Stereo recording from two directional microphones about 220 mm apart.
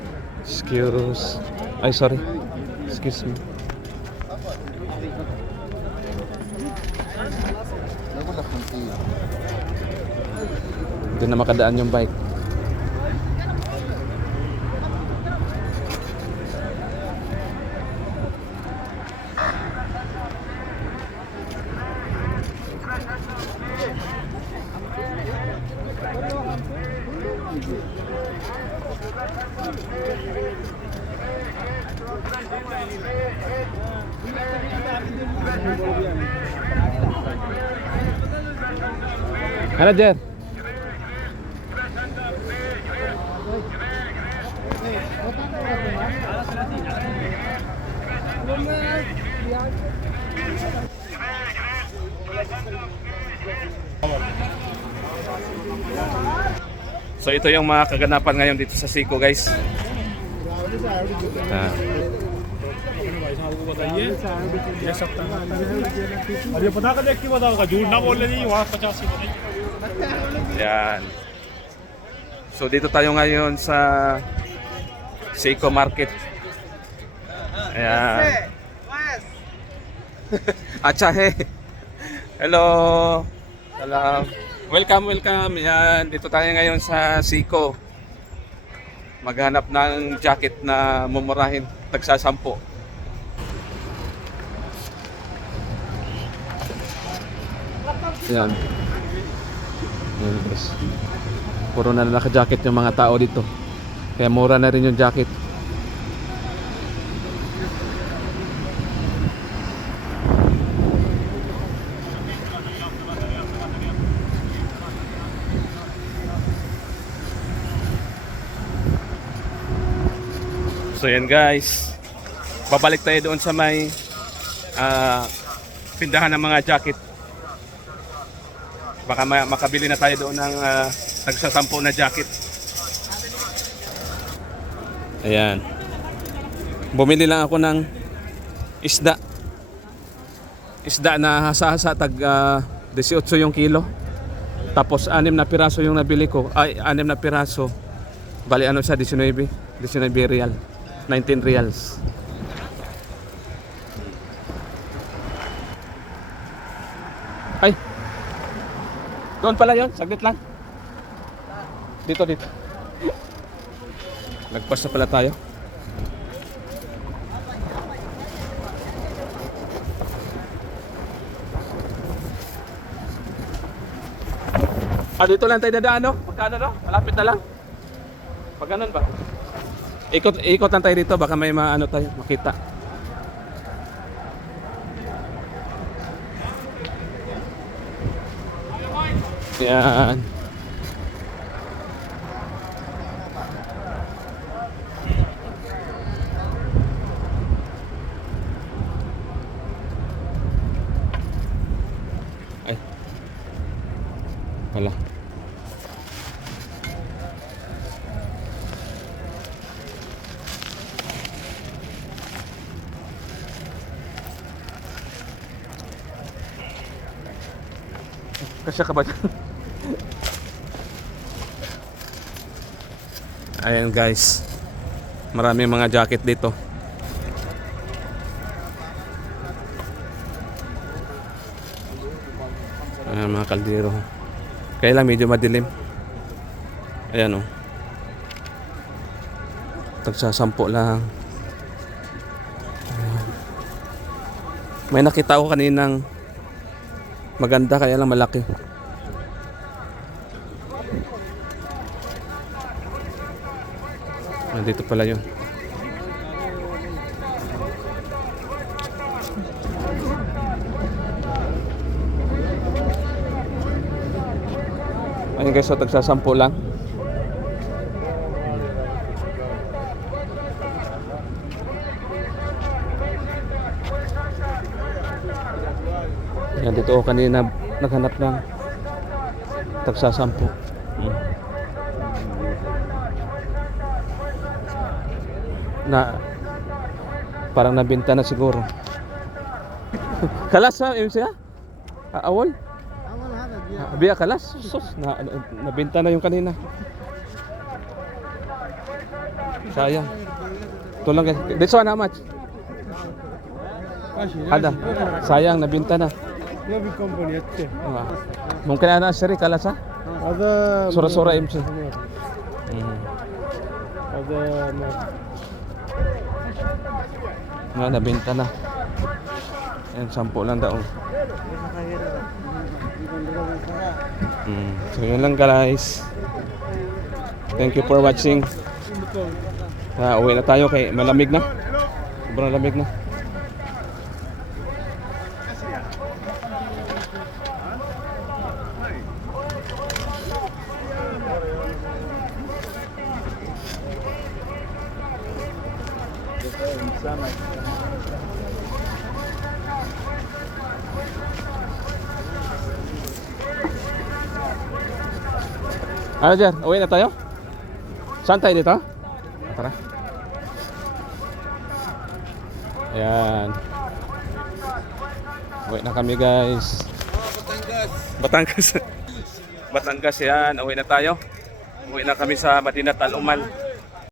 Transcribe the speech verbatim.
Excuse... Ay, sorry. Excuse me. Hindi na makadaan yung bike. Ano, Jer? So ito yung mga kaganapan ngayon dito sa Sico, guys. Ah. ये सब और ये पता कर देख के बताओ झूठ ना बोलने नहीं वहाँ पचास ही बताइए. Yan. So dito tayo ngayon sa Sico Market. Ayan. Acha he. Hello. Salam. Welcome, welcome. Yan. Dito tayo ngayon sa Sico. Maghanap ng jacket na mumurahin. Tagsasampo. Yan. Yan guys. Puro na naka-jacket yung mga tao dito. Kaya mura na rin yung jacket. So yan guys. Babalik tayo doon sa may uh, pindahan ng mga jacket. Baka makabili na tayo doon ng uh, tagsasampo na jacket. Ayan. Bumili lang ako ng isda. Isda na hasa-hasa tag uh, eighteen yung kilo. Tapos anim na piraso yung nabili ko. Ay, anim na piraso. Bali ano siya, nineteen. nineteen real. nineteen reals. Ay. Doon pala yun, saglit lang. Dito, dito. Nagpas na pala tayo. Ah, dito lang tayo dadaan, no? Pagkano, no? Malapit na lang. Pag ganun ba? Ikot, ikot lang tayo dito, baka may maano tayo, makita. Yan. Ay. Wala. Kasya ka ba? Ayan guys, maraming mga jacket dito. Ayan mga kaldero. Kaya lang medyo madilim. Ayan o, tagsasampo lang. Ayan. May nakita ko kaninang maganda, kaya lang malaki. Nandito pala yun. Ayun guys, so tagsasampo lang. Yan dito oh, kanina naghanap ng tagsasampo. Hmm. Na parang nabenta na siguro. Kalas ha, M C ha? Awol? Biya kalas. Sus, na, nabenta na yung kanina. Sayang. Ito lang guys. This one how much? Ada. Sayang, nabenta na. Mungkin anak seri kalas ha? Sura-sura M C. Ada na nabenta na. Yan, sampo lang daw. Hmm. So yun lang guys. Thank you for watching. Ah, uwi na tayo kay malamig na. Sobrang lamig na. Ano dyan? Uwi na tayo? Saan tayo dito? Tara. Ayan. Uwi na kami guys. Batangas. Batangas yan. Uwi na tayo. Uwi na kami sa Madinat Al Uman.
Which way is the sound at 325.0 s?
25° right (ahead or behind).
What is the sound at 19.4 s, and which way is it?
Vehicle, 40° left (ahead or behind).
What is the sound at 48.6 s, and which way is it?
Speech, 45° right (ahead or behind).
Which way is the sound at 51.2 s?
10° right (ahead or behind).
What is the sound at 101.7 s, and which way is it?
Speech, 20° right (ahead or behind).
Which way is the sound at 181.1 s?
5° right (ahead or behind).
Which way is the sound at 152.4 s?
Centre (ahead or behind).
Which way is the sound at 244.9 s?
15° right (ahead or behind).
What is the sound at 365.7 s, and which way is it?
Speech, 25° right (ahead or behind).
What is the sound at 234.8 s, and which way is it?
A man's voice, 10° right (ahead or behind).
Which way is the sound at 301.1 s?
25° right (ahead or behind).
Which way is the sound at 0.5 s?
15° right (ahead or behind).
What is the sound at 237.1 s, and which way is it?
A man's voice, 5° right (ahead or behind).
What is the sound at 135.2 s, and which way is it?
Speech, centre (ahead or behind).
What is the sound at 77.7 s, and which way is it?
Speech, 10° left (ahead or behind).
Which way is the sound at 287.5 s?
20° right (ahead or behind).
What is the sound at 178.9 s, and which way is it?
Speech, 35° right (ahead or behind).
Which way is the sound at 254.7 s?
10° right (ahead or behind).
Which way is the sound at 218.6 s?
10° right (ahead or behind).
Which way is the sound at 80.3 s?
15° left (ahead or behind).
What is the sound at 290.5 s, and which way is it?
Speech, 15° right (ahead or behind).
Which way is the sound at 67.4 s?
40° left (ahead or behind).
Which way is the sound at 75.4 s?
10° left (ahead or behind).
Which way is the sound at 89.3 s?
15° left (ahead or behind).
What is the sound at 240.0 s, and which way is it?
A man's voice, 15° right (ahead or behind).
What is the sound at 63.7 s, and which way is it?
Speech, 50° left (ahead or behind).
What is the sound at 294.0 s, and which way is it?
Speech, 15° right (ahead or behind).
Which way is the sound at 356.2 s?
20° right (ahead or behind).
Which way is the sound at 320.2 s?
15° right (ahead or behind).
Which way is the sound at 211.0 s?
30° right (ahead or behind).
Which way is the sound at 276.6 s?
20° right (ahead or behind).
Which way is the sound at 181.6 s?
25° right (ahead or behind).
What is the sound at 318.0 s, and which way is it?
A man's voice, 20° right (ahead or behind).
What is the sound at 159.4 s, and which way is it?
Speech, 25° right (ahead or behind).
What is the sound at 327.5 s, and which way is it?
Speech, 25° right (ahead or behind).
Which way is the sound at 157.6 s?
20° right (ahead or behind).